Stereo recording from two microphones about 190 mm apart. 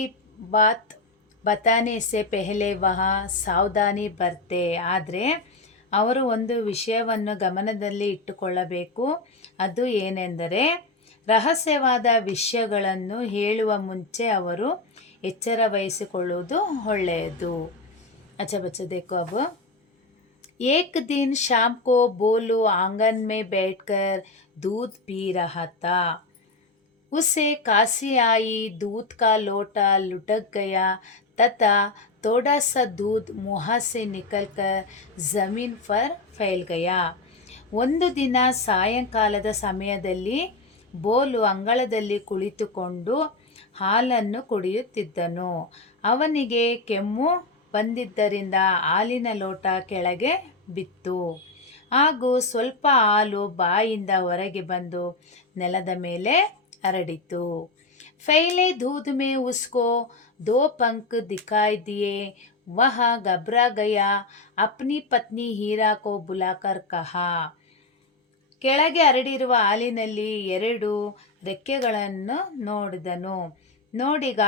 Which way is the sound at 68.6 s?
35° left (ahead or behind).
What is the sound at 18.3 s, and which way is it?
A woman's voice, 35° left (ahead or behind).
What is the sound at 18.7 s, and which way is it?
A woman's voice, 35° left (ahead or behind).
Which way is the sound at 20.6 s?
35° left (ahead or behind).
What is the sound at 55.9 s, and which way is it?
Speech, 40° left (ahead or behind).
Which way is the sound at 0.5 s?
40° left (ahead or behind).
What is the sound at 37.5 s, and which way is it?
A woman's voice, 35° left (ahead or behind).